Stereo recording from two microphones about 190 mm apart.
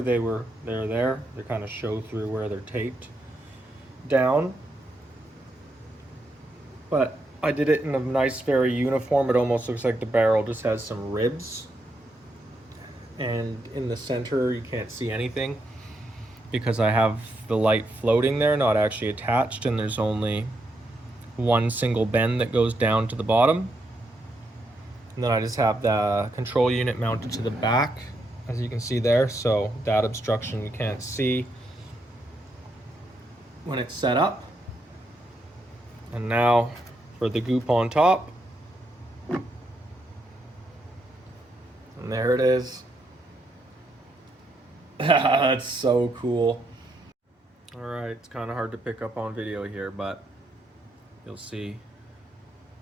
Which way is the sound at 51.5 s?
Centre (ahead or behind).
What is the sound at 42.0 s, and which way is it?
Speech, 15° right (ahead or behind).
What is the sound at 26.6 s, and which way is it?
Speech, centre (ahead or behind).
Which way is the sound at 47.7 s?
5° right (ahead or behind).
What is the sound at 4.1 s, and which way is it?
Speech, 10° right (ahead or behind).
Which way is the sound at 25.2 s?
20° right (ahead or behind).